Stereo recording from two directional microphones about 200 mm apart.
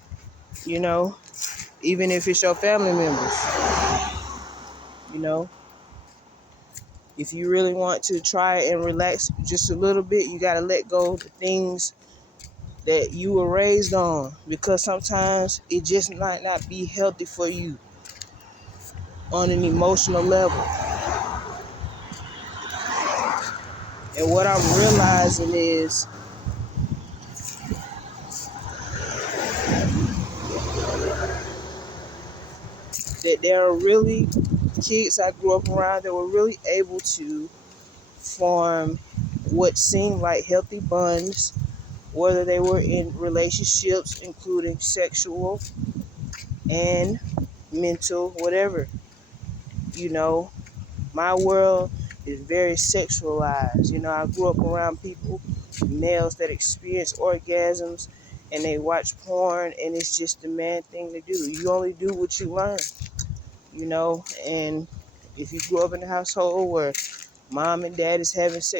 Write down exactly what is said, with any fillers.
you know, even if it's your family members, you know. If you really want to try and relax just a little bit, you got to let go of the things that you were raised on, because sometimes it just might not be healthy for you on an emotional level. And what I'm realizing is that there are really kids I grew up around that were really able to form what seemed like healthy bonds, whether they were in relationships, including sexual and mental, whatever. You know, my world is very sexualized. You know, I grew up around people, males that experience orgasms, and they watch porn, and it's just the man thing to do. You only do what you learn, you know. And if you grew up in a household where mom and dad is having sex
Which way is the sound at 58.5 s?
15° right (ahead or behind).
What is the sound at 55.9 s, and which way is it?
Speech, 15° right (ahead or behind).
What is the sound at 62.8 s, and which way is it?
Keys jangling, 40° left (ahead or behind).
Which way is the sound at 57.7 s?
5° left (ahead or behind).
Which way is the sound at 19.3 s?
25° right (ahead or behind).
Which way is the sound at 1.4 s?
40° left (ahead or behind).